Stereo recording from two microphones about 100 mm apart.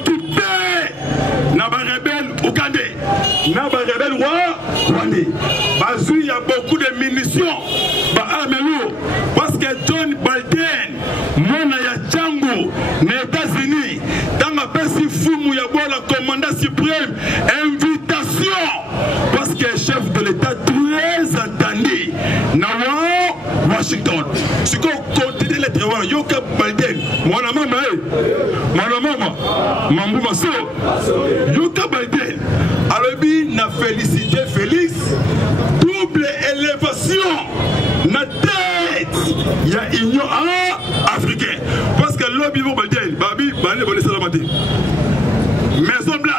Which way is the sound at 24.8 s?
5° right (ahead or behind).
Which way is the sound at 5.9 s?
5° right (ahead or behind).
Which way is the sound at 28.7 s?
10° right (ahead or behind).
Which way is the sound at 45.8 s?
15° right (ahead or behind).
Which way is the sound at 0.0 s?
20° right (ahead or behind).